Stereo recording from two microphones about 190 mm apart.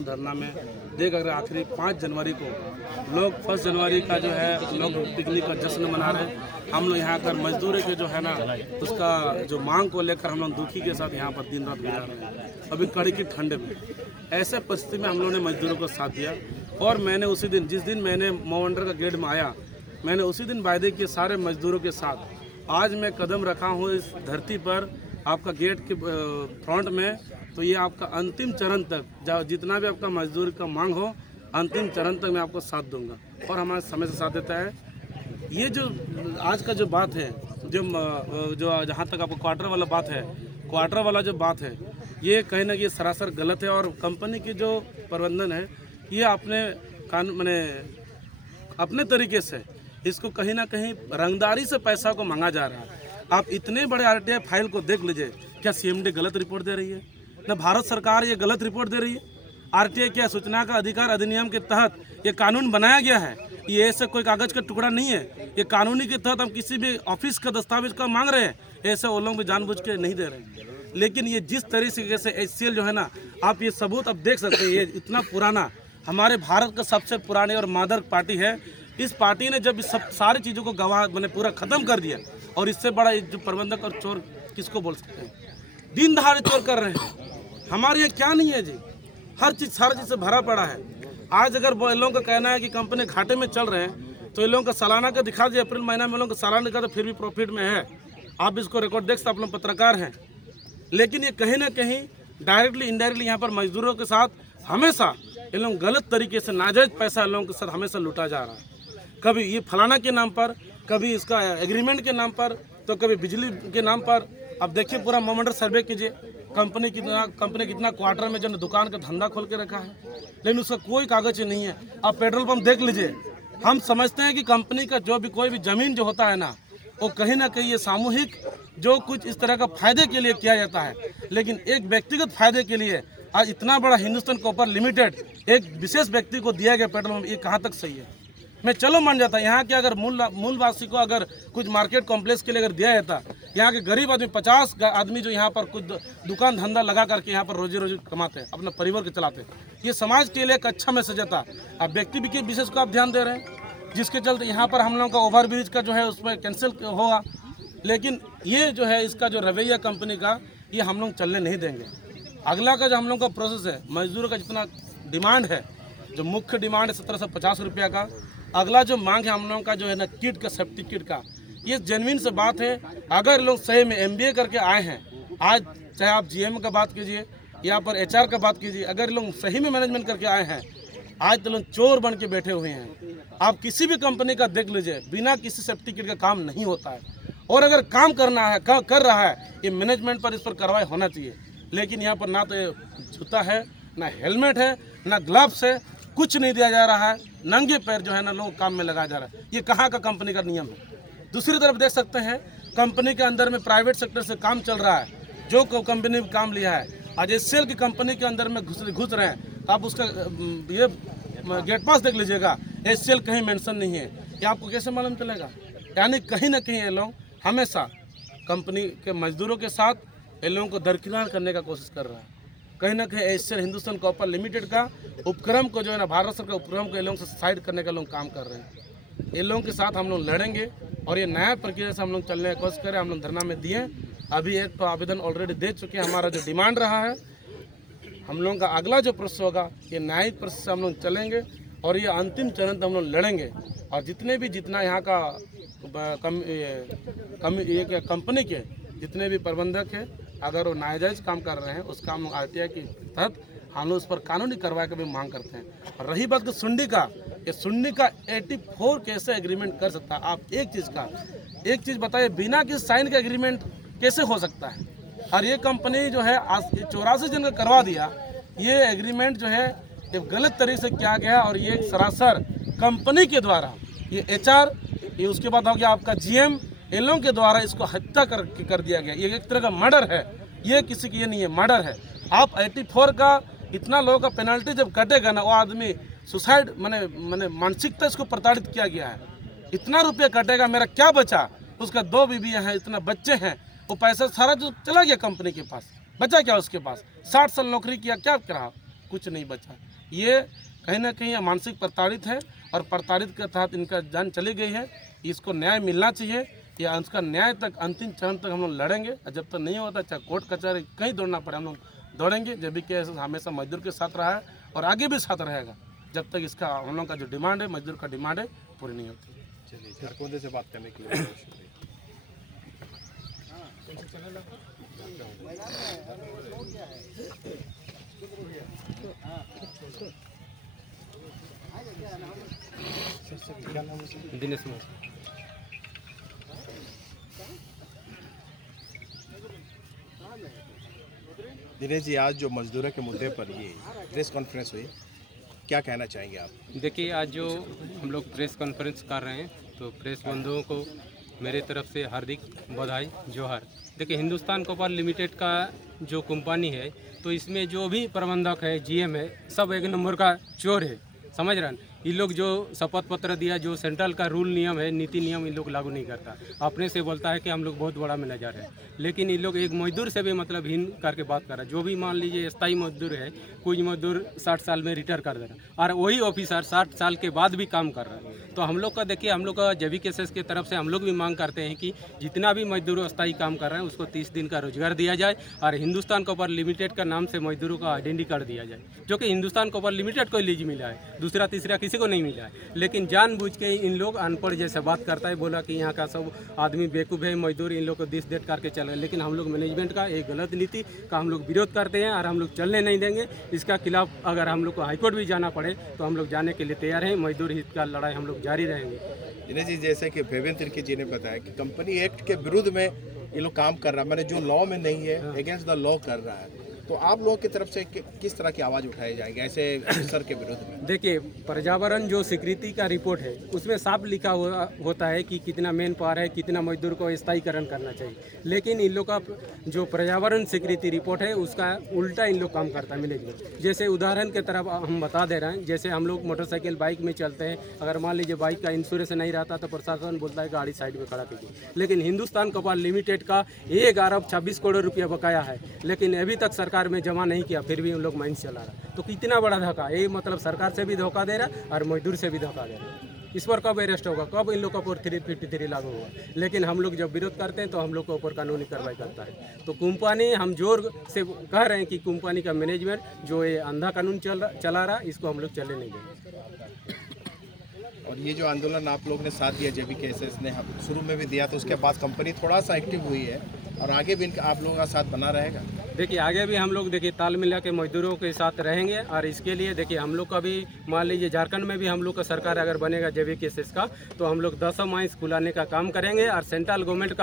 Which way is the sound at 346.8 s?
Centre (ahead or behind).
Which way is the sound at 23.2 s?
15° left (ahead or behind).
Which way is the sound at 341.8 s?
55° left (ahead or behind).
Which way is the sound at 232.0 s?
20° left (ahead or behind).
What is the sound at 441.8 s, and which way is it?
A man's voice, 15° left (ahead or behind).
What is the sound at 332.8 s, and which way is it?
Wild animals, 30° left (ahead or behind).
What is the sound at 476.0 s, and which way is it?
Speech, 5° left (ahead or behind).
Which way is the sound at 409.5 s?
55° left (ahead or behind).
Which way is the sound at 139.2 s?
15° left (ahead or behind).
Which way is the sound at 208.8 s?
20° left (ahead or behind).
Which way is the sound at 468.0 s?
55° left (ahead or behind).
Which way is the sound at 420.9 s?
15° left (ahead or behind).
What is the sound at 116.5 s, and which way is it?
A man's voice, 20° left (ahead or behind).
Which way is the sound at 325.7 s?
20° left (ahead or behind).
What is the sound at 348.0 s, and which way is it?
Speech, 5° left (ahead or behind).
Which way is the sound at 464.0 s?
15° left (ahead or behind).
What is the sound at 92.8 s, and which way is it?
Speech, 15° left (ahead or behind).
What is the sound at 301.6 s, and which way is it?
Speech, 20° left (ahead or behind).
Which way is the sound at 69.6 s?
15° left (ahead or behind).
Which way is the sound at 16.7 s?
10° left (ahead or behind).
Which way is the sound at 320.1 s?
55° left (ahead or behind).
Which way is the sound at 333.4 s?
50° left (ahead or behind).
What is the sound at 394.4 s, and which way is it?
Speech, 15° left (ahead or behind).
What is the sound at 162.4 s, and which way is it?
A man's voice, 20° left (ahead or behind).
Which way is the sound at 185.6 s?
20° left (ahead or behind).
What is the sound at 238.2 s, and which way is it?
A man's voice, 20° left (ahead or behind).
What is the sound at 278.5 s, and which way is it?
Speech, 25° left (ahead or behind).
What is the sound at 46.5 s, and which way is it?
A man's voice, 10° left (ahead or behind).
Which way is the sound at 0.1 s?
15° left (ahead or behind).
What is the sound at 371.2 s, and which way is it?
A man's voice, 10° left (ahead or behind).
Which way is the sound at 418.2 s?
55° left (ahead or behind).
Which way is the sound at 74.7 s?
15° left (ahead or behind).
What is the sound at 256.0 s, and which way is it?
A man's voice, 20° left (ahead or behind).